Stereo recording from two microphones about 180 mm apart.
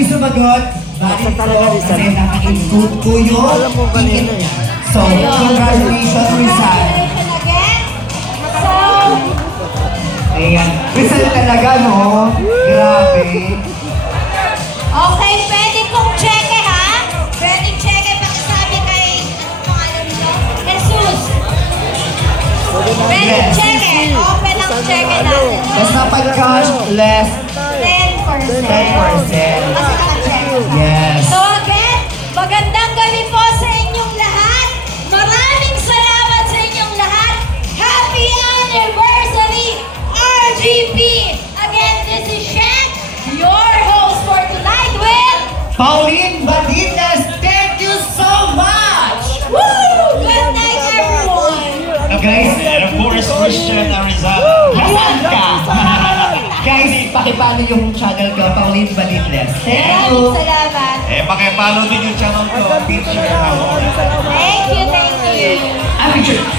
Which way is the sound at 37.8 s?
40° left (ahead or behind).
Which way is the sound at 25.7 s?
25° right (ahead or behind).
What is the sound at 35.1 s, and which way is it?
Music, 70° left (ahead or behind).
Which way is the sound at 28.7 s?
10° right (ahead or behind).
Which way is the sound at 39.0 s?
25° left (ahead or behind).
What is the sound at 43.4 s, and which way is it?
Music, 60° left (ahead or behind).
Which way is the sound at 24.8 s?
Centre (ahead or behind).